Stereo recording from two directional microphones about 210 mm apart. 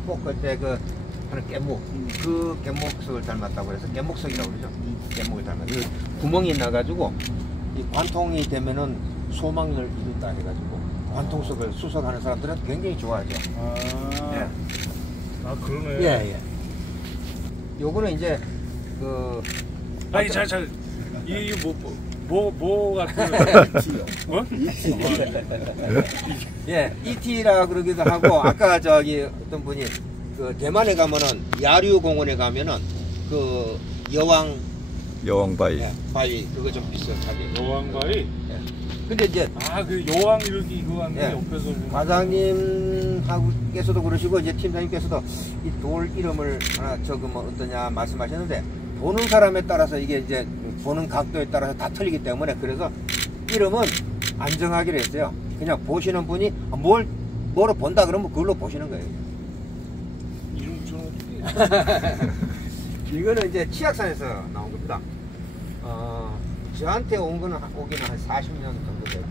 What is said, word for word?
볶을 때 그 하는 깻목, 음. 그 깻목석을 닮았다고 해서 깻목석이라고 그러죠. 음. 깻목을 닮았다. 그 구멍이 나가지고 이 관통이 되면은 소망을 이룬다 해가지고 관통석을 수석하는 사람들은 굉장히 좋아하죠. 아, 예. 아 그러네. 예, 예. 요거는 이제 그 아니 잘 잘 이 뭐 뭐 뭐 같은 뭐? 이티. 예, 이티라 그러기도 하고 아까 저기 어떤 분이 그 대만에 가면은 야류 공원에 가면은 그 여왕 여왕 바위. 예, 바위 그거 좀 비슷하게. 여왕 바위. 예. 근데 이제 아 그 여왕 이렇게 이거 하는데 예, 옆에서 과장님하고께서도 그러시고 이제 팀장님께서도 이 돌 이름을 하나 적으면 어떠냐 말씀하셨는데 보는 사람에 따라서 이게 이제 보는 각도에 따라서 다 틀리기 때문에 그래서 이름은 안 정하기로 했어요. 그냥 보시는 분이 뭘 뭐로 본다 그러면 그걸로 보시는 거예요. 이름 정하기. 이거는 이제 치악산에서 나온 겁니다. 어, 저한테 온 거는 오기는 한 사십 년 정도 됐고.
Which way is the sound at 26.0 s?
5° right (ahead or behind).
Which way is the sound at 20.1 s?
Centre (ahead or behind).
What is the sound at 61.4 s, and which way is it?
Speech, 5° right (ahead or behind).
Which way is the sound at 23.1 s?
5° right (ahead or behind).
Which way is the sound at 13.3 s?
55° left (ahead or behind).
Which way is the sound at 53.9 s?
55° left (ahead or behind).